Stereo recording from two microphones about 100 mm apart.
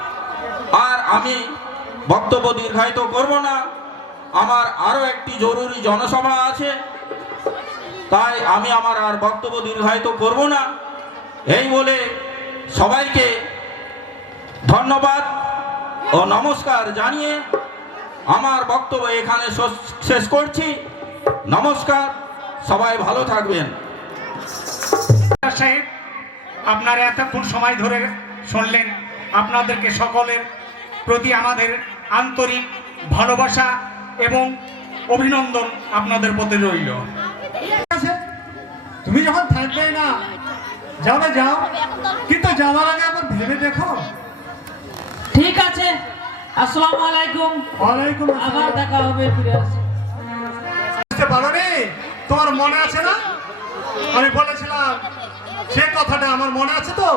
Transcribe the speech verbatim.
আর আমি বক্তব্য দীর্ঘায়িত করব না, আমার আরো একটি জরুরি জনসভা আছে, তাই আমি আমার আর বক্তব্য দীর্ঘায়িত করব না। এই বলে সবাইকে ধন্যবাদ ও নমস্কার জানিয়ে আমার বক্তব্য এখানে শেষ করছি। নমস্কার, সবাই ভালো থাকবেন। সাহেব, আপনারা এতক্ষণ সময় ধরে শুনলেন। আপনাদেরকে সকলের প্রতি আমাদের আন্তরিক ভালোবাসা এবং অভিনন্দন আপনাদের প্রতি রইল। তুমি যখন থাকবে না, যাবে যাও, কিন্তু যাওয়ার আগে আবার ভেবে দেখো। ঠিক আছে, আসসালামু আলাইকুম। ওয়ালাইকুম আসসালাম। আবার দেখা হবে, ফিরে আসি। বুঝতে পারোনি? তোমার মনে আছে না আমি বলেছিলাম সে কথাটা? আমার মনে আছে তো।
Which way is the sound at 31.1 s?
20° left (ahead or behind).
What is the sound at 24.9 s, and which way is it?
Music, 40° left (ahead or behind).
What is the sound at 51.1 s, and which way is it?
A man's voice, 25° left (ahead or behind).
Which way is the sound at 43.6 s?
50° left (ahead or behind).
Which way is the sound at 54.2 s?
25° left (ahead or behind).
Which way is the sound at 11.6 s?
10° right (ahead or behind).